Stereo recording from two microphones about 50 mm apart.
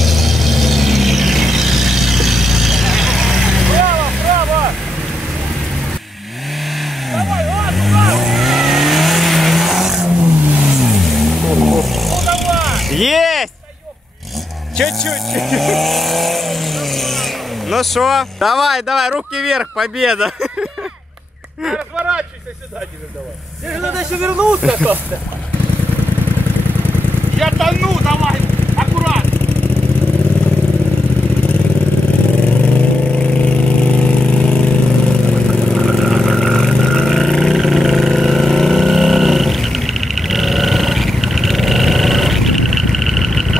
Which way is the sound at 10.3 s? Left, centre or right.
Right.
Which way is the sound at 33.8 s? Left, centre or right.
Left.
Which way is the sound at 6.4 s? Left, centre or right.
Centre.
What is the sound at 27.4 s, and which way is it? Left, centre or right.
Vehicle, centre.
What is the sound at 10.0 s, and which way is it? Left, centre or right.
Vehicle, right.